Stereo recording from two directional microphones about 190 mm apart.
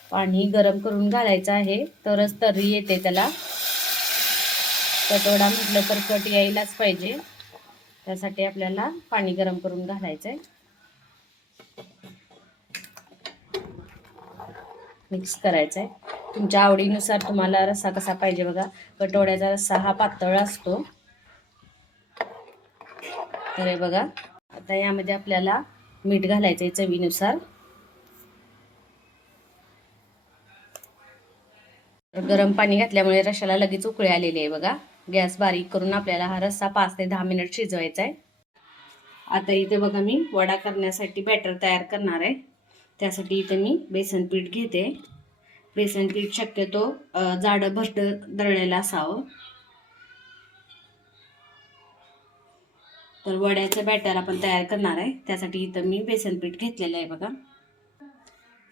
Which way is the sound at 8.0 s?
25° left (ahead or behind).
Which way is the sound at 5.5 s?
Centre (ahead or behind).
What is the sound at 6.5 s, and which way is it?
A woman's voice, 20° left (ahead or behind).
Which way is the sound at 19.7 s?
25° left (ahead or behind).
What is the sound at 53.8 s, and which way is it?
A woman's voice, 30° left (ahead or behind).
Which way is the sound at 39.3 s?
30° left (ahead or behind).